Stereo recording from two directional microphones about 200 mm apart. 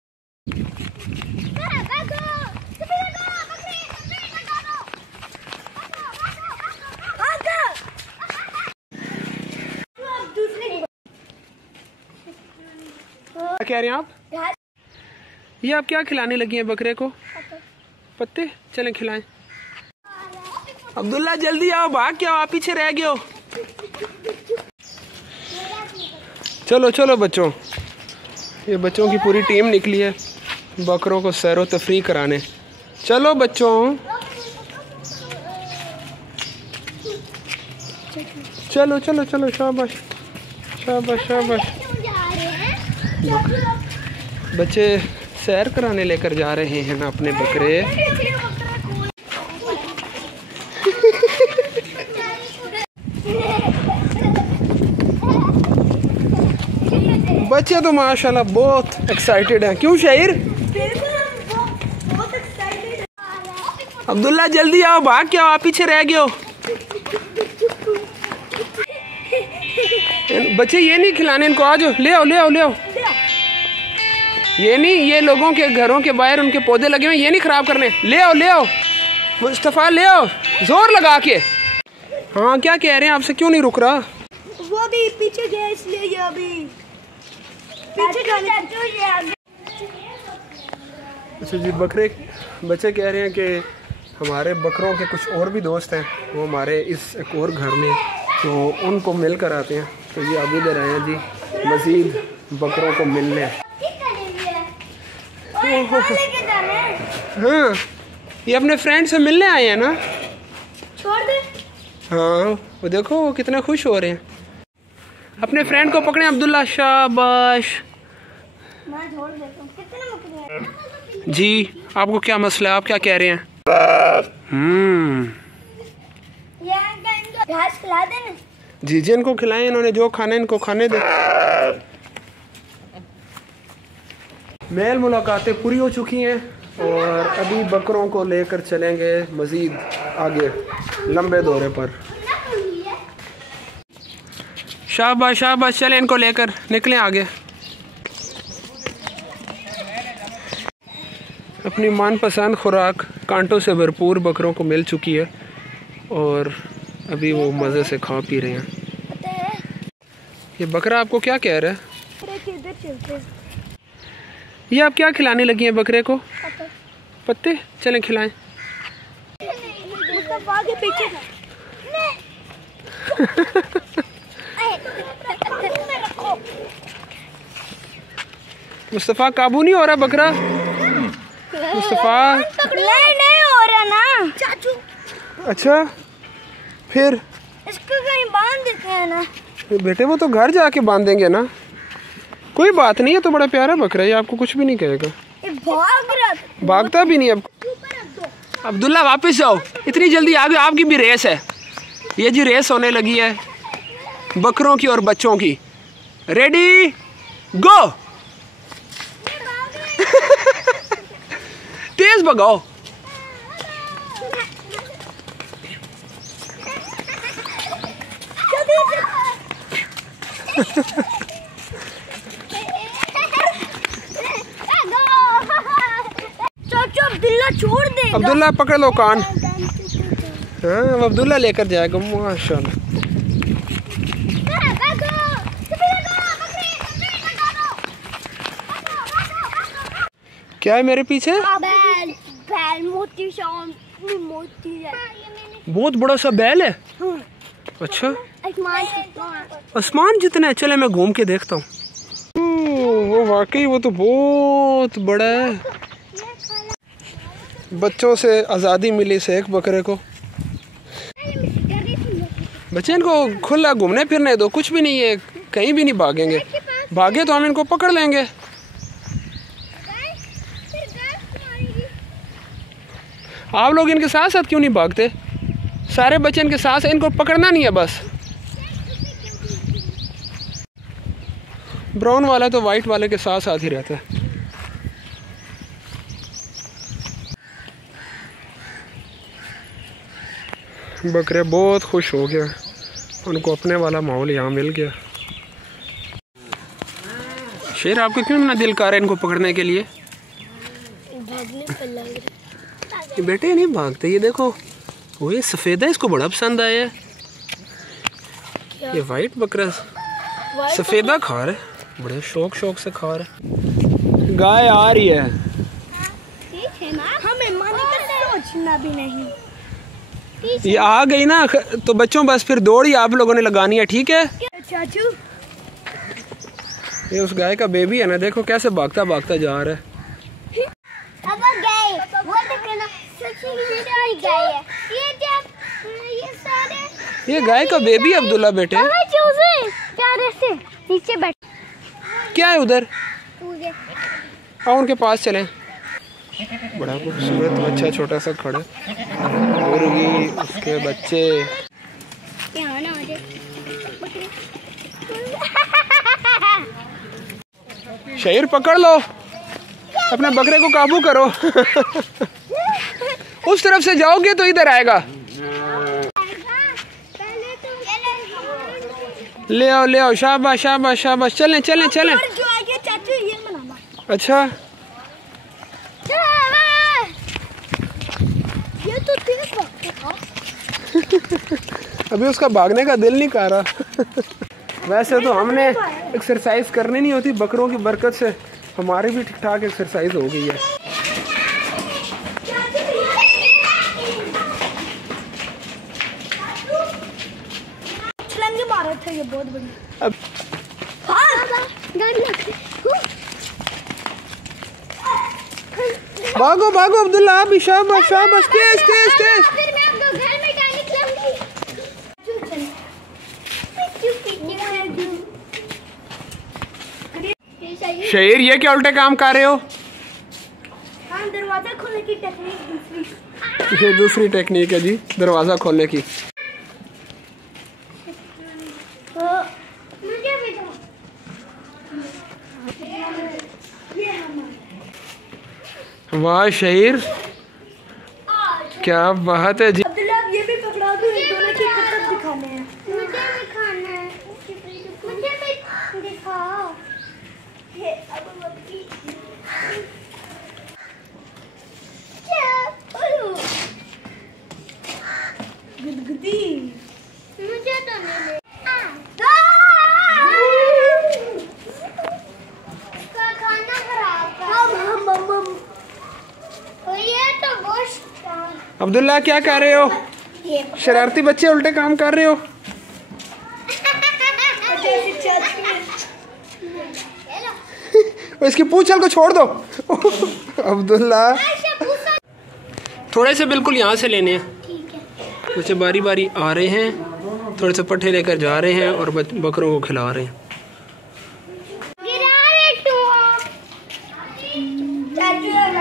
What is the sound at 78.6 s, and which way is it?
Music, 30° left (ahead or behind).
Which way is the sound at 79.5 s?
Centre (ahead or behind).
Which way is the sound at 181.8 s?
5° right (ahead or behind).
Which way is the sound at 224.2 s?
40° left (ahead or behind).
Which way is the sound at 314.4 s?
25° right (ahead or behind).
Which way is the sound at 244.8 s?
15° right (ahead or behind).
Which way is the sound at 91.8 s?
10° right (ahead or behind).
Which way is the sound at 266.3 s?
45° left (ahead or behind).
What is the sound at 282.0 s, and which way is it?
Speech, 5° left (ahead or behind).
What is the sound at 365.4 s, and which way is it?
Livestock, 40° left (ahead or behind).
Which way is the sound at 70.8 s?
10° right (ahead or behind).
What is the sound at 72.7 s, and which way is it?
Music, 25° left (ahead or behind).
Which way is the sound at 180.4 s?
35° right (ahead or behind).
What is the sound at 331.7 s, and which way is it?
Children playing, 20° right (ahead or behind).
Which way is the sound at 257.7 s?
5° right (ahead or behind).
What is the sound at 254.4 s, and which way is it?
Speech, 20° left (ahead or behind).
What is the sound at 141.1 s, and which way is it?
Speech, 10° right (ahead or behind).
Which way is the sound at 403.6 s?
40° left (ahead or behind).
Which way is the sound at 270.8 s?
45° left (ahead or behind).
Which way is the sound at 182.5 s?
20° right (ahead or behind).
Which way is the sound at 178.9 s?
5° right (ahead or behind).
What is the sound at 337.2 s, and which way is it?
Speech, 5° left (ahead or behind).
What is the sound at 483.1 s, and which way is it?
A man's voice, centre (ahead or behind).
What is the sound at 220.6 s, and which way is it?
Speech, 15° right (ahead or behind).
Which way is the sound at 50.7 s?
5° right (ahead or behind).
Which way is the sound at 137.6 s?
10° right (ahead or behind).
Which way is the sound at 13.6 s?
10° right (ahead or behind).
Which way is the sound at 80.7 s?
Centre (ahead or behind).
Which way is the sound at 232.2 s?
Centre (ahead or behind).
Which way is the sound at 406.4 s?
15° right (ahead or behind).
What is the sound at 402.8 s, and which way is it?
Dog, 40° left (ahead or behind).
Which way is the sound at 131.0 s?
15° right (ahead or behind).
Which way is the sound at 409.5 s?
45° left (ahead or behind).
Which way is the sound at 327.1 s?
10° right (ahead or behind).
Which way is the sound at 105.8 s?
5° right (ahead or behind).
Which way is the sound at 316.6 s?
35° right (ahead or behind).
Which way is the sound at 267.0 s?
5° left (ahead or behind).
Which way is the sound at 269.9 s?
40° left (ahead or behind).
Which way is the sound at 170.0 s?
20° left (ahead or behind).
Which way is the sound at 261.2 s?
40° left (ahead or behind).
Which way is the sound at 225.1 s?
15° left (ahead or behind).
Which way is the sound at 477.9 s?
5° right (ahead or behind).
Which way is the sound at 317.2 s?
50° right (ahead or behind).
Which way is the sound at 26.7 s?
10° right (ahead or behind).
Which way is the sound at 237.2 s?
Centre (ahead or behind).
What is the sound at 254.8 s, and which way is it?
Speech, centre (ahead or behind).